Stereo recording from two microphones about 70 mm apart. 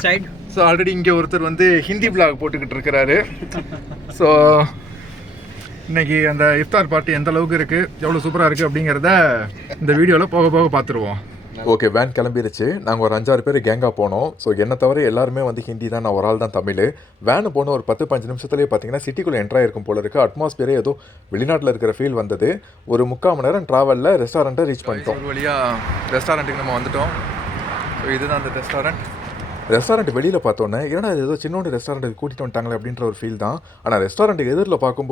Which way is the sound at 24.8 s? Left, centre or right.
Centre.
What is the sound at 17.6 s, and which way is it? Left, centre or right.
Speech, left.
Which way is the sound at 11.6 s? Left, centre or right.
Left.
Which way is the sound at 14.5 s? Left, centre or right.
Left.